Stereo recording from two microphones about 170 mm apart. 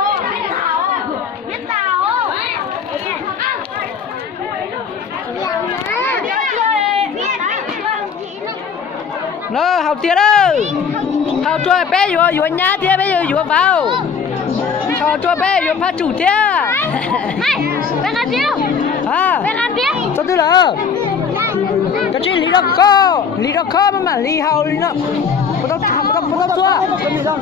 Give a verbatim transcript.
nó học tiền ơi học cho bé vừa vừa nhá thế bây giờ vừa vào cho cho bé vừa phát chủ thế này bé ăn tiêu à bé ăn tiêu sao thế là cái chuyện lý đó co lý đó co mà lý hào lý đó bắt đầu bắt đầu bắt đầu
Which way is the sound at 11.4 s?
5° left (ahead or behind).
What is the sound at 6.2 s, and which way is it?
Chatter, 50° right (ahead or behind).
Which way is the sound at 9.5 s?
Centre (ahead or behind).